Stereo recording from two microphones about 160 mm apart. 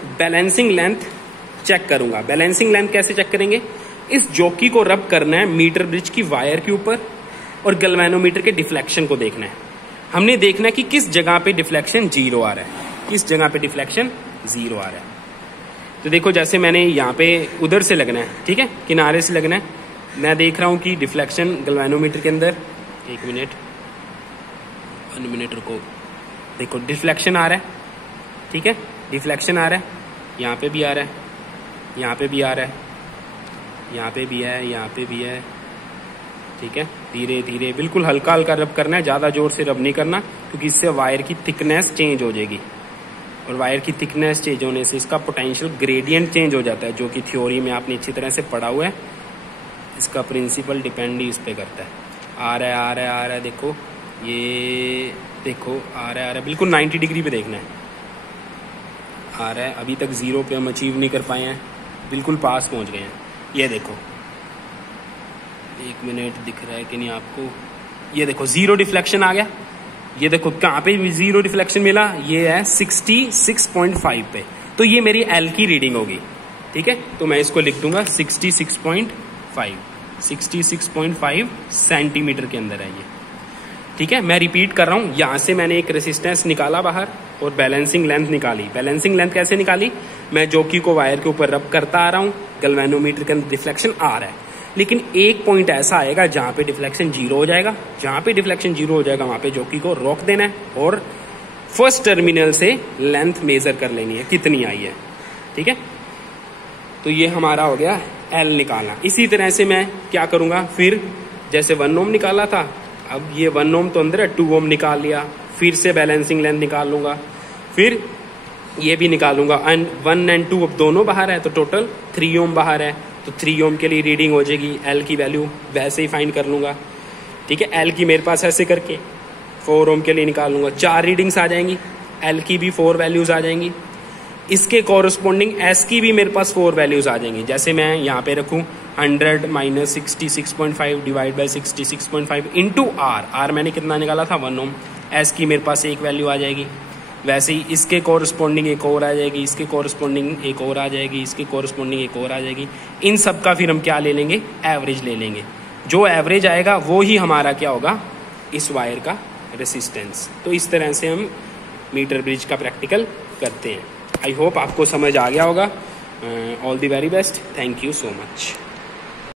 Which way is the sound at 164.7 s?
10° left (ahead or behind).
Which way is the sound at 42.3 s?
10° right (ahead or behind).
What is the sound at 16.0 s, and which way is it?
Speech, 5° right (ahead or behind).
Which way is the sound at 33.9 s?
15° right (ahead or behind).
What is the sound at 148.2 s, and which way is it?
Speech, centre (ahead or behind).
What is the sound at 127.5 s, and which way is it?
A man's voice, centre (ahead or behind).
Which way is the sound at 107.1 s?
10° right (ahead or behind).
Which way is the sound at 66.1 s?
5° right (ahead or behind).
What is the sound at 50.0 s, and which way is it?
A man's voice, 15° right (ahead or behind).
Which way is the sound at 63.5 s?
Centre (ahead or behind).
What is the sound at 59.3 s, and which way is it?
Speech, 10° right (ahead or behind).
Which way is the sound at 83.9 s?
5° right (ahead or behind).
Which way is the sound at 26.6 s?
10° right (ahead or behind).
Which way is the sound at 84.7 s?
5° right (ahead or behind).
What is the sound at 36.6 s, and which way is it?
Speech, 10° right (ahead or behind).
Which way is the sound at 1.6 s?
15° right (ahead or behind).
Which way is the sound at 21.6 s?
15° right (ahead or behind).